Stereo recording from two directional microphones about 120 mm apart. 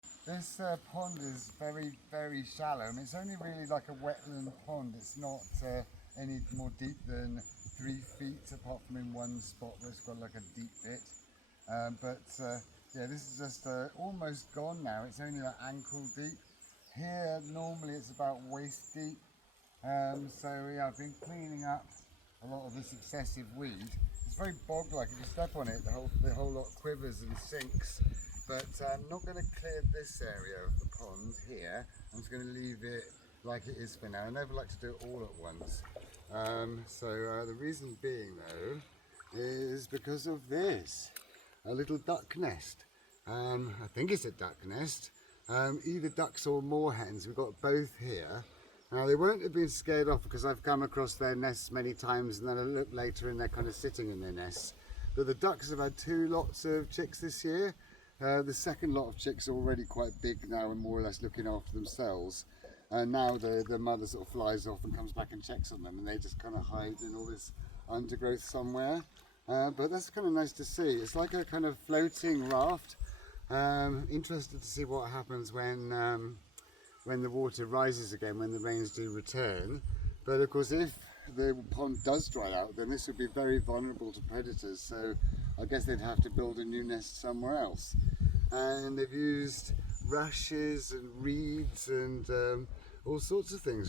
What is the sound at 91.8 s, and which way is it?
Speech, 45° right (ahead or behind).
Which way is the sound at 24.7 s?
15° right (ahead or behind).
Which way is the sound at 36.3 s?
20° right (ahead or behind).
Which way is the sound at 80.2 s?
25° right (ahead or behind).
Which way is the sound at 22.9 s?
15° right (ahead or behind).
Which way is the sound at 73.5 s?
25° right (ahead or behind).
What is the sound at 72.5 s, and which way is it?
Speech, 5° right (ahead or behind).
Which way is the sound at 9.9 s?
20° right (ahead or behind).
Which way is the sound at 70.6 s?
35° right (ahead or behind).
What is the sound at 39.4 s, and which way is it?
Speech, 30° right (ahead or behind).